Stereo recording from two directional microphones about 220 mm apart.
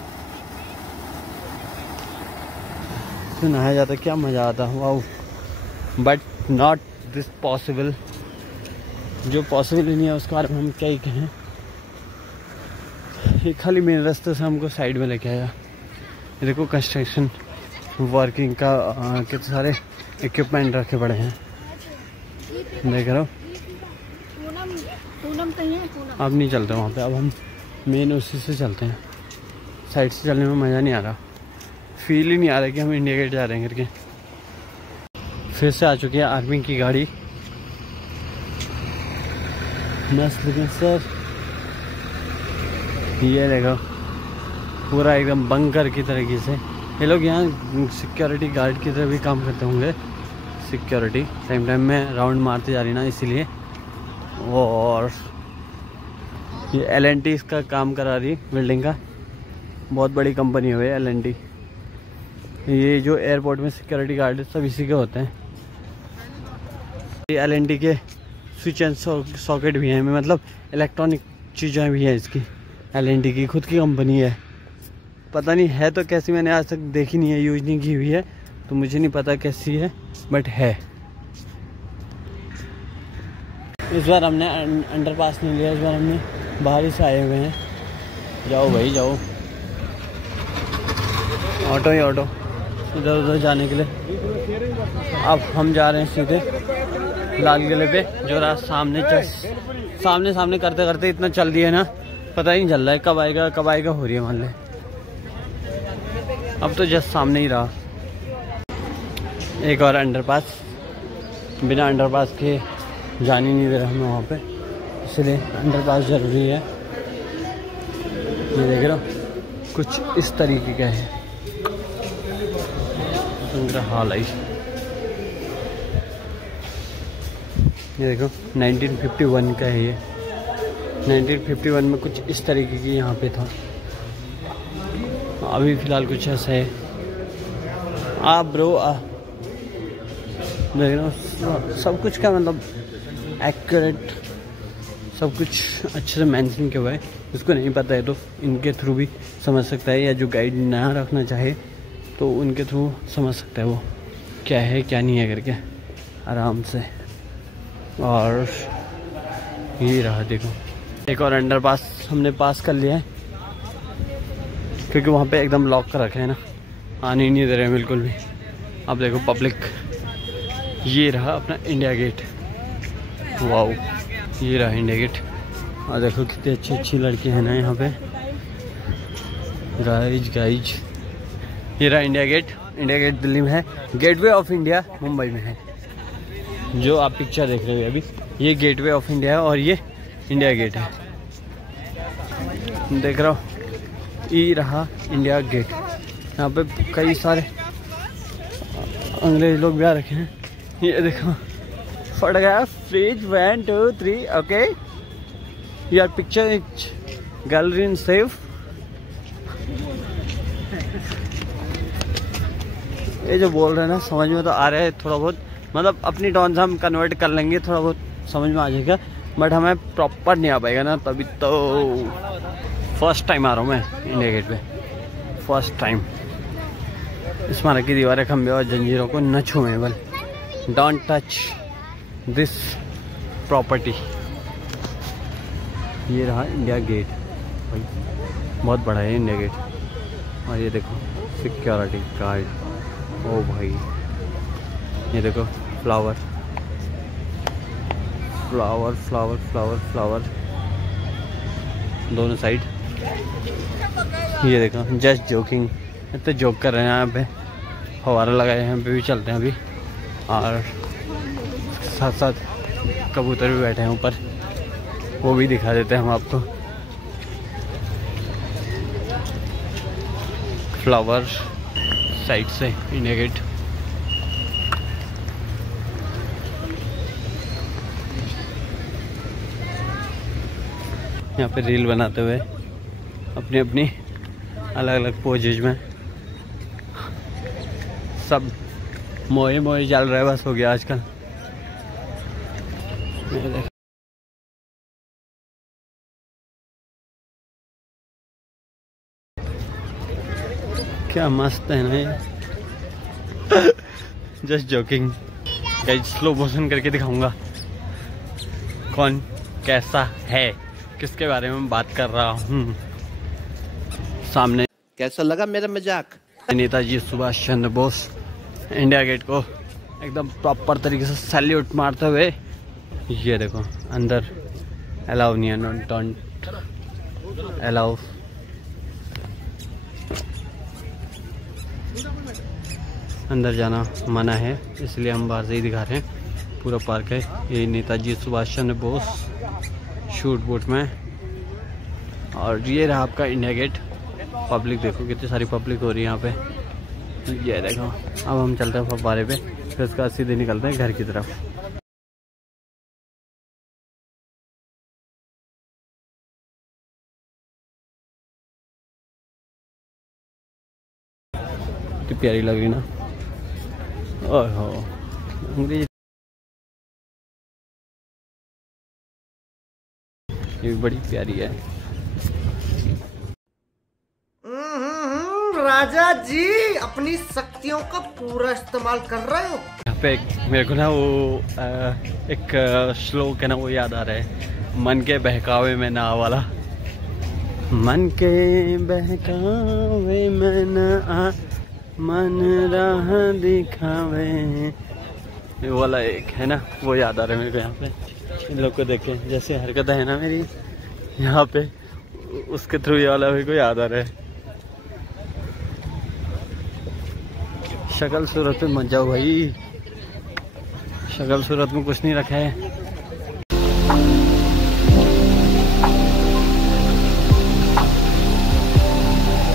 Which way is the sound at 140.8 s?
10° left (ahead or behind).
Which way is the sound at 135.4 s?
5° right (ahead or behind).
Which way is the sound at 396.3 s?
5° left (ahead or behind).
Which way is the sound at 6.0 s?
15° left (ahead or behind).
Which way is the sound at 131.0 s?
15° left (ahead or behind).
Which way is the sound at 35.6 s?
20° left (ahead or behind).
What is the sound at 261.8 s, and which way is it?
Speech, 10° left (ahead or behind).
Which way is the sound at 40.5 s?
55° left (ahead or behind).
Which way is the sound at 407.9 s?
10° left (ahead or behind).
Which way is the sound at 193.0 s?
5° left (ahead or behind).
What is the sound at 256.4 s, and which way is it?
A man's voice, 10° left (ahead or behind).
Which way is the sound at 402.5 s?
5° left (ahead or behind).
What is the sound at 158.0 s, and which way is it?
Speech, 10° left (ahead or behind).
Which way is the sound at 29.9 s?
15° left (ahead or behind).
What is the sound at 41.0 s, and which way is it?
Vehicle, 55° left (ahead or behind).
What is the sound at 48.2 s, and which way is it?
Speech, centre (ahead or behind).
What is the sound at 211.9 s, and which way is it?
Run, 40° left (ahead or behind).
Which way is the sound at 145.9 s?
5° left (ahead or behind).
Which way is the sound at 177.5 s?
10° left (ahead or behind).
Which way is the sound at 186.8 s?
25° left (ahead or behind).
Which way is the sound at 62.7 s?
10° left (ahead or behind).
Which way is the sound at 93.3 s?
20° left (ahead or behind).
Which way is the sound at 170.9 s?
Centre (ahead or behind).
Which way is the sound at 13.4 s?
20° left (ahead or behind).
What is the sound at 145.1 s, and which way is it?
Speech, 15° left (ahead or behind).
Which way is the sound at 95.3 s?
10° left (ahead or behind).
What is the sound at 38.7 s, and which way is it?
Vehicle, 45° left (ahead or behind).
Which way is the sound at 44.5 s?
20° left (ahead or behind).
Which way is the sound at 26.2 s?
5° left (ahead or behind).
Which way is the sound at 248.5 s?
Centre (ahead or behind).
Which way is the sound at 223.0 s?
5° left (ahead or behind).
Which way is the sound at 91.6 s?
5° left (ahead or behind).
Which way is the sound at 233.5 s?
5° right (ahead or behind).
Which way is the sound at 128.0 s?
15° left (ahead or behind).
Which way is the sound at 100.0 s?
25° left (ahead or behind).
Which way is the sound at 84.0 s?
30° left (ahead or behind).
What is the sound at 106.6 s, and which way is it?
A man's voice, 5° left (ahead or behind).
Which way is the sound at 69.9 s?
5° right (ahead or behind).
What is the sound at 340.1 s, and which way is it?
Speech, 5° left (ahead or behind).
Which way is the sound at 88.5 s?
25° left (ahead or behind).